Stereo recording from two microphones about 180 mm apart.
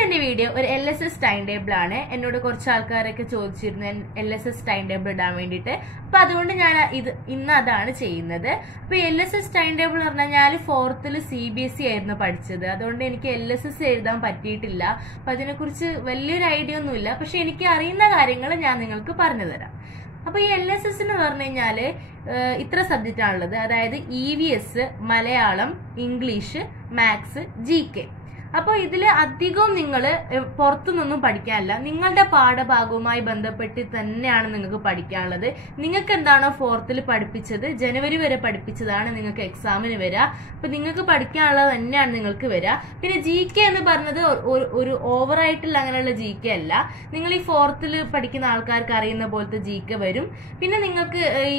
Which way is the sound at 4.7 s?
60° right (ahead or behind).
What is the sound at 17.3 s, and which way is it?
A woman's voice, 65° right (ahead or behind).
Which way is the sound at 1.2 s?
60° right (ahead or behind).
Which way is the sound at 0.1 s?
60° right (ahead or behind).